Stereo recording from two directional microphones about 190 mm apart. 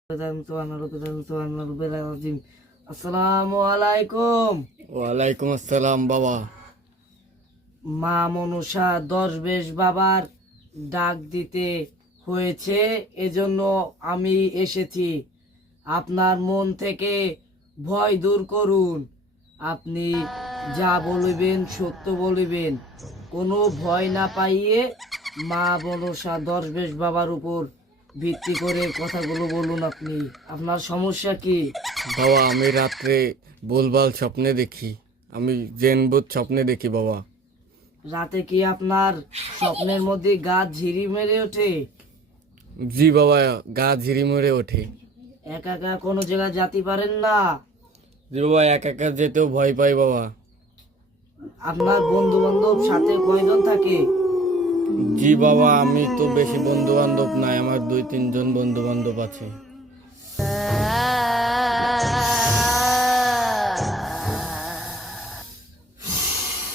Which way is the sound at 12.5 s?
15° right (ahead or behind).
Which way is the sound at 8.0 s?
10° right (ahead or behind).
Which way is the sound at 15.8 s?
15° right (ahead or behind).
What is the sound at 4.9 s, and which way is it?
A man's voice, 40° right (ahead or behind).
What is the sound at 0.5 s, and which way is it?
Speech, 10° right (ahead or behind).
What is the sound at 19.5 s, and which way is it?
Speech, 10° right (ahead or behind).